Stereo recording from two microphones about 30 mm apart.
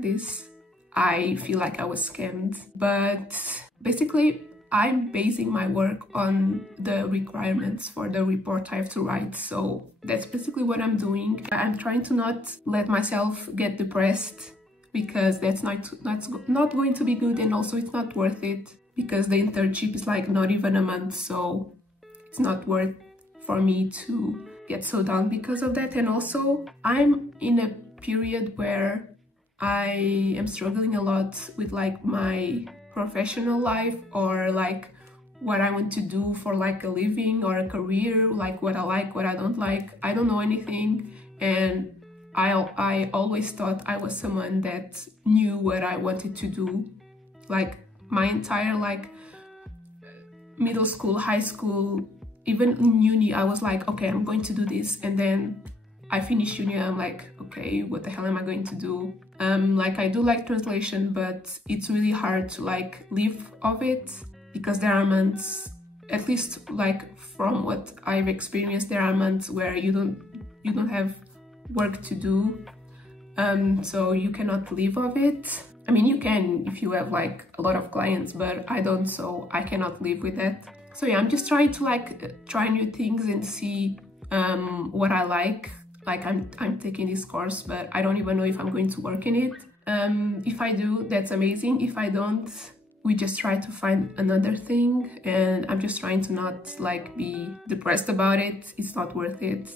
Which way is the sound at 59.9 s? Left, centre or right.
Right.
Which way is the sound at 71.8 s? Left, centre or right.
Right.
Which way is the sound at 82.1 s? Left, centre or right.
Right.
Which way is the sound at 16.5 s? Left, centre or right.
Right.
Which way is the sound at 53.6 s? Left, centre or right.
Right.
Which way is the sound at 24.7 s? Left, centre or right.
Right.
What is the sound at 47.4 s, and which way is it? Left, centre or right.
A woman's voice, right.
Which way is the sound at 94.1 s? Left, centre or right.
Right.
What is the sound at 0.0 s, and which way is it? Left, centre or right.
Speech, right.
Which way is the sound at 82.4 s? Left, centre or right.
Right.